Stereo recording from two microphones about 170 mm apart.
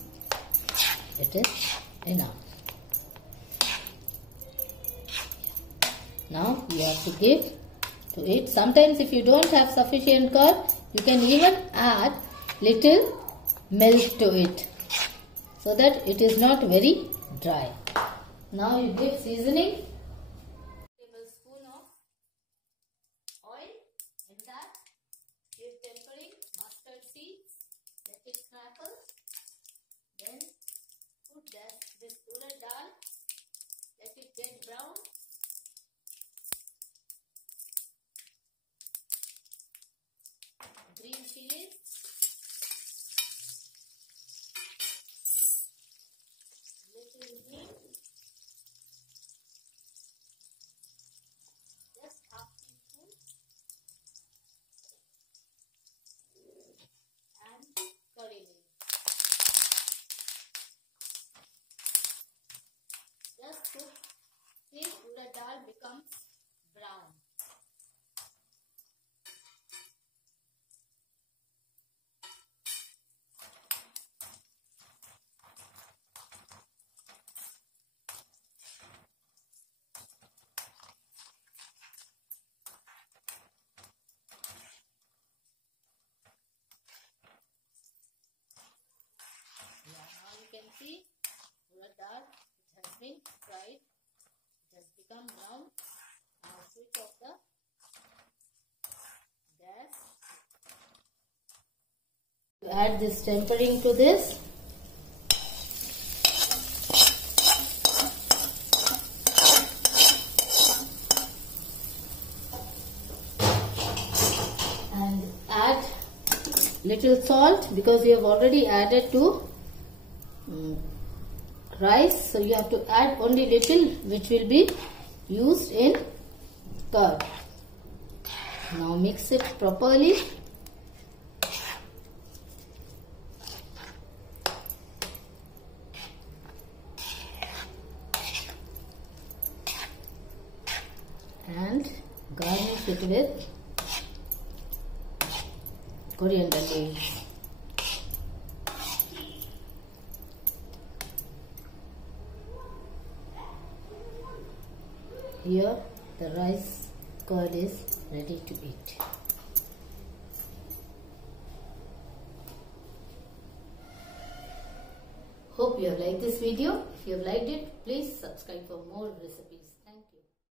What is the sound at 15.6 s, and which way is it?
Speech, 50° left (ahead or behind).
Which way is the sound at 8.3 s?
40° left (ahead or behind).